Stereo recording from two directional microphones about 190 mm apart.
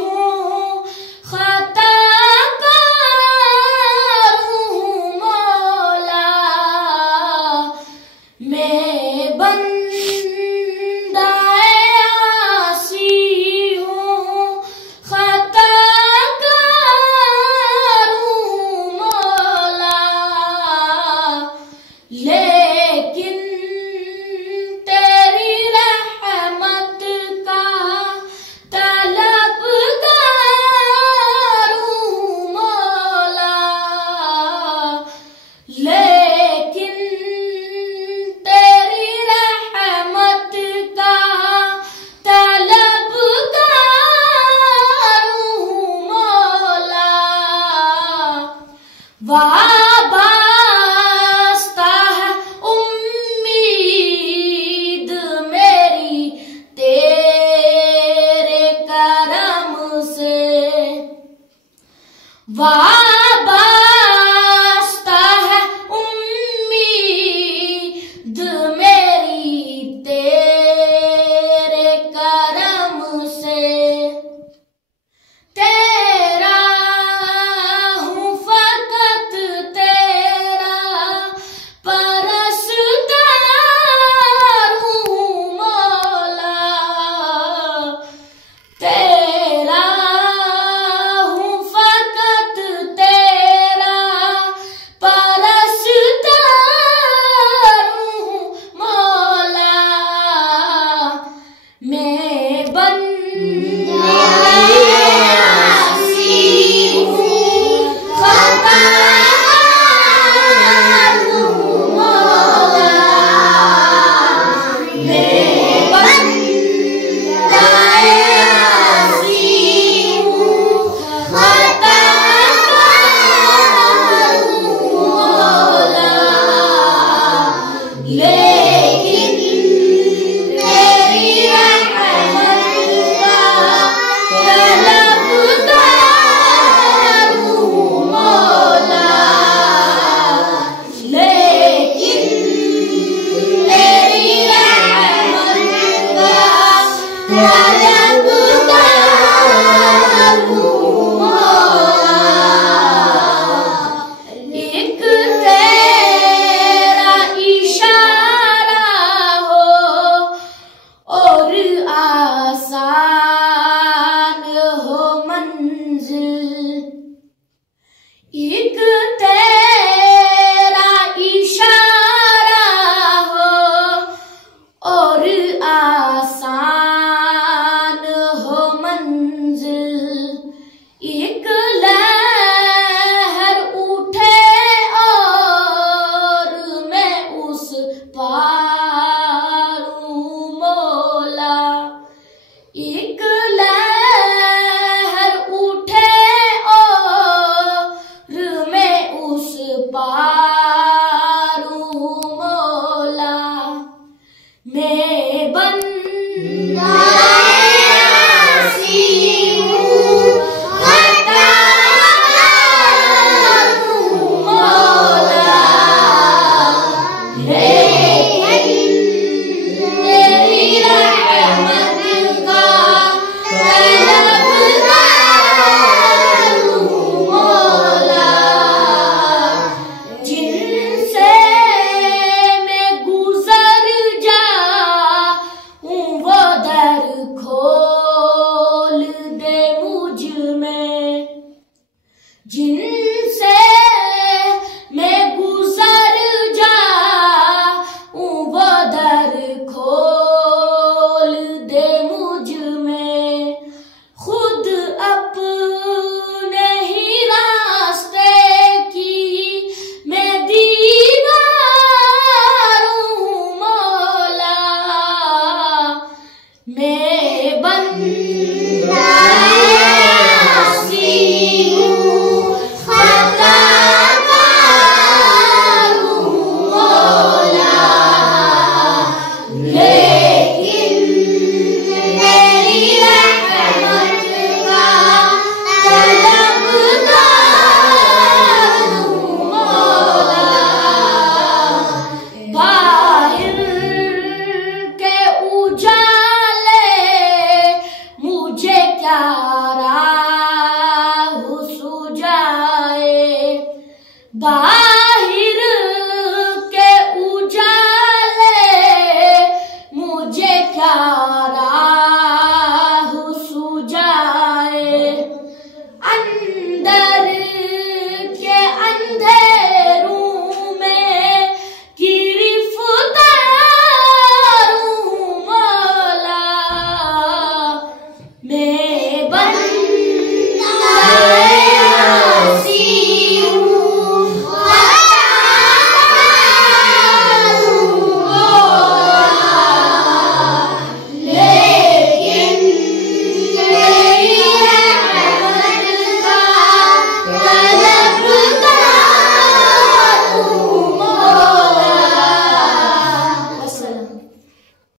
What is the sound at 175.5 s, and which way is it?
Singing, 5° left (ahead or behind).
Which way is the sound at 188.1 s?
25° left (ahead or behind).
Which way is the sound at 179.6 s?
10° left (ahead or behind).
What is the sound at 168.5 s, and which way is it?
Female singing, 15° left (ahead or behind).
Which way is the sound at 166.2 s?
15° left (ahead or behind).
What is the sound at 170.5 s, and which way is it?
Child singing, 15° left (ahead or behind).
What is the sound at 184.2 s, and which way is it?
Child singing, 10° left (ahead or behind).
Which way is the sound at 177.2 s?
5° left (ahead or behind).